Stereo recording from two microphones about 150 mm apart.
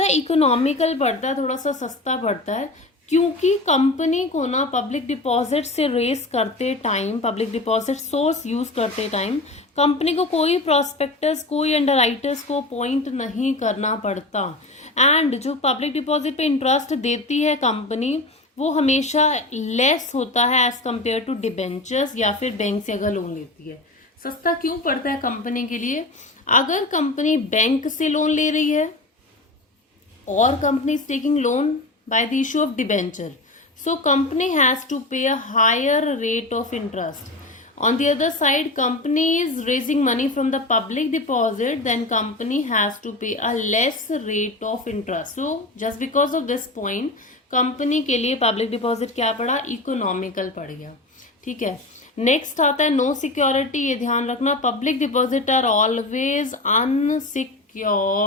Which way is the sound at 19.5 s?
55° left (ahead or behind).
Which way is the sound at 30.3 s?
55° left (ahead or behind).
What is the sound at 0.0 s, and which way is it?
A woman's voice, 45° left (ahead or behind).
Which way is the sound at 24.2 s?
70° left (ahead or behind).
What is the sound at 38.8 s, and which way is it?
A woman's voice, 55° left (ahead or behind).